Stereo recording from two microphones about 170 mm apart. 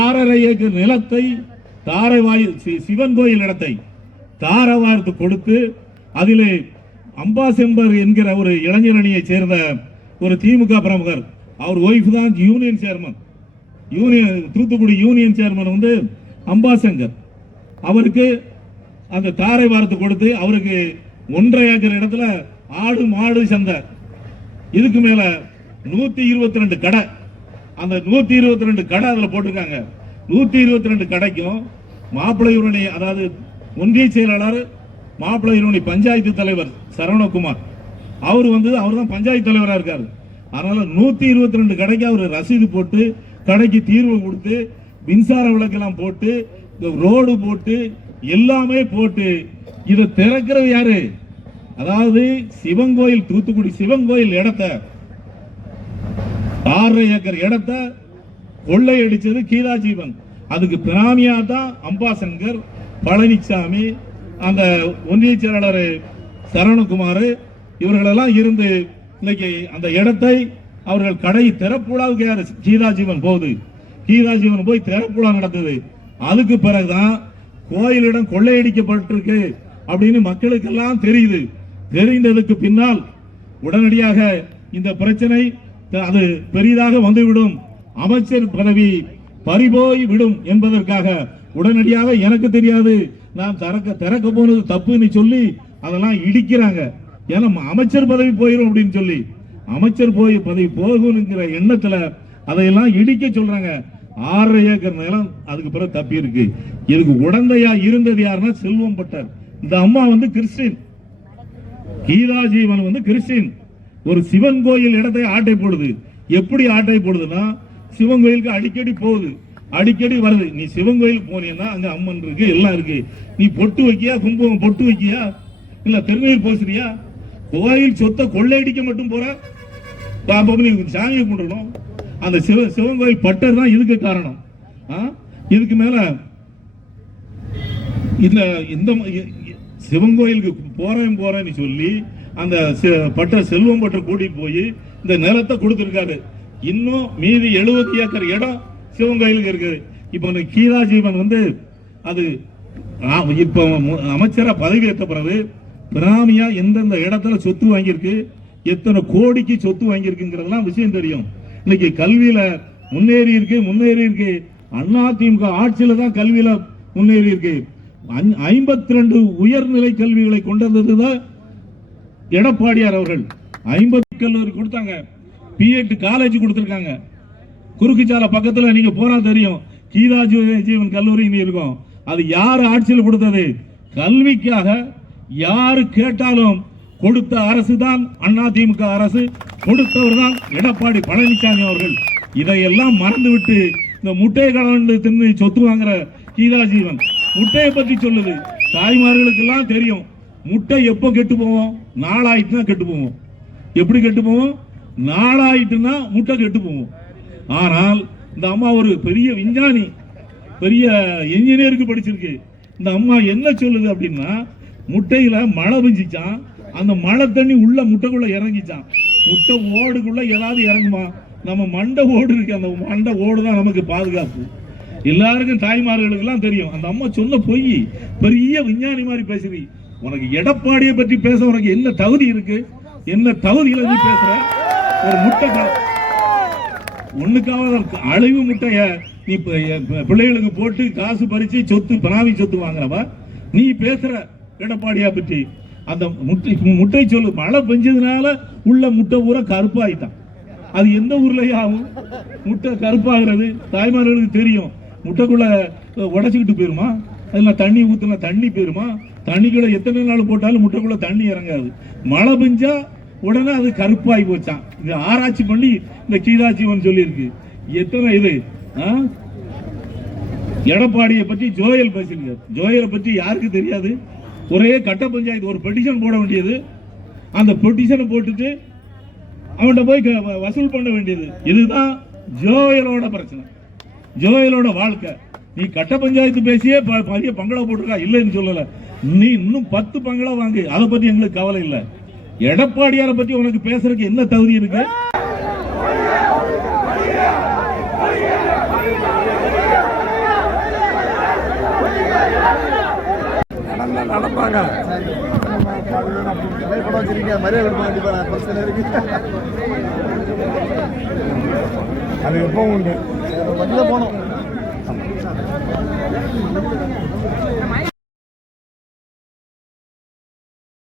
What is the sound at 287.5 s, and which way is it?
A man's voice, 90° left.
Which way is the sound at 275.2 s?
90° left.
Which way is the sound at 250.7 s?
85° left.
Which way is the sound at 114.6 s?
70° left (ahead or behind).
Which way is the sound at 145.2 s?
70° left (ahead or behind).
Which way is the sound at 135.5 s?
60° left (ahead or behind).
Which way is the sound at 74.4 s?
65° left (ahead or behind).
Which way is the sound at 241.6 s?
90° left.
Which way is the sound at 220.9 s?
75° left (ahead or behind).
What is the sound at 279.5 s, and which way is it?
A man's voice, 70° left (ahead or behind).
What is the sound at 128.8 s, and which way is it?
A man's voice, 70° left (ahead or behind).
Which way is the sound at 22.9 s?
55° left (ahead or behind).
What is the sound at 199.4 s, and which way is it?
A man's voice, 90° left.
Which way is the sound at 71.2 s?
60° left (ahead or behind).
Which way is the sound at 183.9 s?
90° left.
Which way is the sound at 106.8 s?
65° left (ahead or behind).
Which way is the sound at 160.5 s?
75° left (ahead or behind).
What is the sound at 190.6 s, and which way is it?
A man's voice, 90° left.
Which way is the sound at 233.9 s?
35° left (ahead or behind).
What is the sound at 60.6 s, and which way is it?
A man's voice, 60° left (ahead or behind).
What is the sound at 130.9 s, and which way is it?
A man's voice, 70° left (ahead or behind).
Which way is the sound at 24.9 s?
60° left (ahead or behind).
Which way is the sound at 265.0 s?
90° left.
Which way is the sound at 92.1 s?
20° left (ahead or behind).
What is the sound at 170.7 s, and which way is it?
A man's voice, 90° left.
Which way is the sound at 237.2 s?
90° left.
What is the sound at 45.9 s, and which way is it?
A man's voice, 55° left (ahead or behind).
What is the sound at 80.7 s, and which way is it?
A man's voice, 70° left (ahead or behind).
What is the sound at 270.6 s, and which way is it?
A man's voice, 85° left.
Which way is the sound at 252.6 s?
90° left.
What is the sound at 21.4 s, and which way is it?
A man's voice, 55° left (ahead or behind).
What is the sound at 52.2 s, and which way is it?
Speech, 10° left (ahead or behind).